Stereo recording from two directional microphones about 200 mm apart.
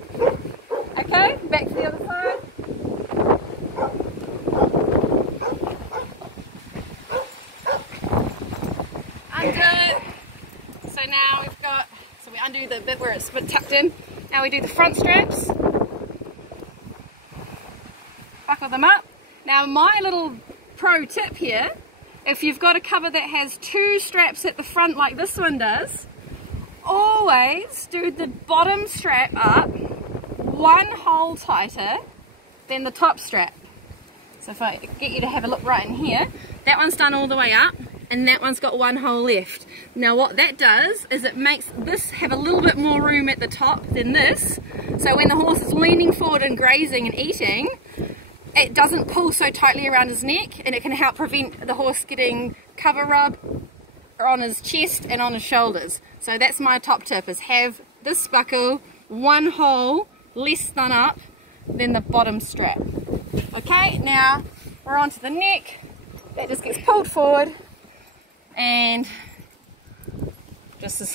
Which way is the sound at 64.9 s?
30° right (ahead or behind).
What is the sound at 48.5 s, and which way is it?
A woman's voice, 45° right (ahead or behind).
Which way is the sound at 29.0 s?
30° right (ahead or behind).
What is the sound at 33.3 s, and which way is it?
Speech, 25° right (ahead or behind).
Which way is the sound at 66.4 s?
25° right (ahead or behind).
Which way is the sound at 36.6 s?
65° right (ahead or behind).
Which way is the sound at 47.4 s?
45° right (ahead or behind).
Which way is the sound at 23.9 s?
45° right (ahead or behind).